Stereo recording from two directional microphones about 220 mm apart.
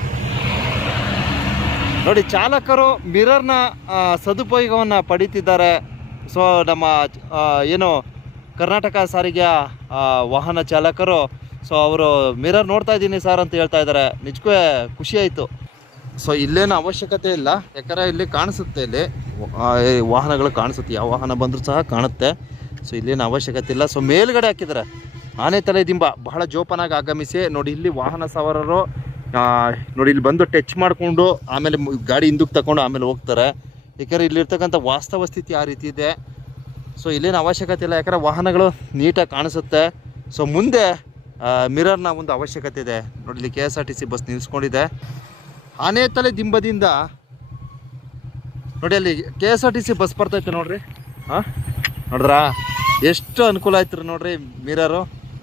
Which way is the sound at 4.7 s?
35° left (ahead or behind).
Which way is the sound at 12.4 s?
Centre (ahead or behind).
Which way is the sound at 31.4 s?
20° left (ahead or behind).